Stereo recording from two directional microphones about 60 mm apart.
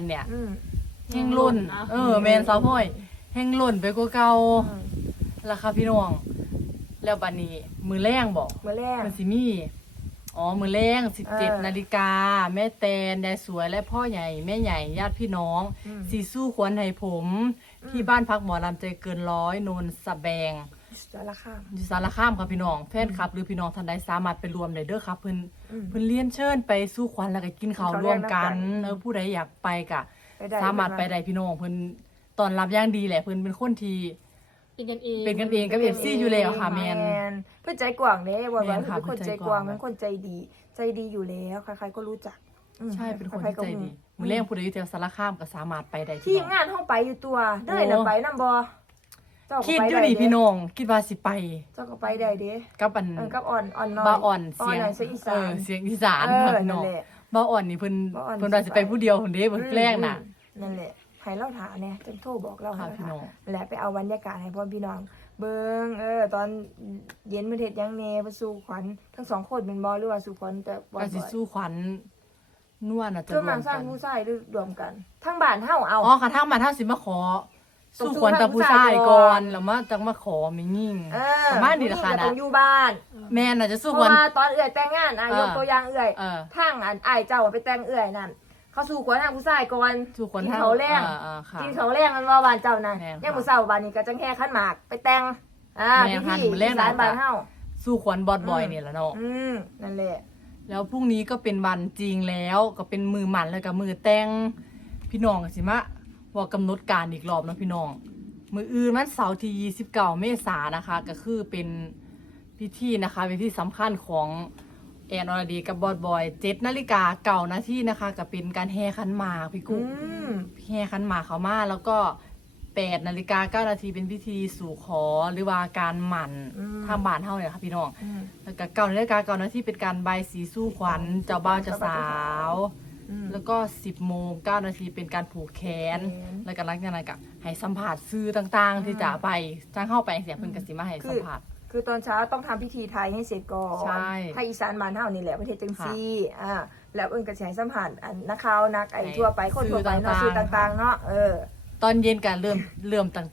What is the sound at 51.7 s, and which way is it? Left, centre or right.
Speech, right.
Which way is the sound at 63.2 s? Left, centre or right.
Right.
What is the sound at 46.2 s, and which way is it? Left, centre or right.
Speech, right.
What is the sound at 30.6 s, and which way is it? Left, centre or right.
Speech, centre.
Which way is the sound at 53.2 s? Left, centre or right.
Right.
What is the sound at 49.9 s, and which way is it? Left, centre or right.
Speech, centre.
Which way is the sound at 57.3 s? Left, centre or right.
Centre.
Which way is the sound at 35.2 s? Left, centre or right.
Centre.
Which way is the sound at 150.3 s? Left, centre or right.
Right.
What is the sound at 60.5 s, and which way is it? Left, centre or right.
Speech, right.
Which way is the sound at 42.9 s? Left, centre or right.
Centre.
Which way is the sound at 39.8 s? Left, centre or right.
Right.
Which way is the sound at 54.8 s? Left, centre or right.
Right.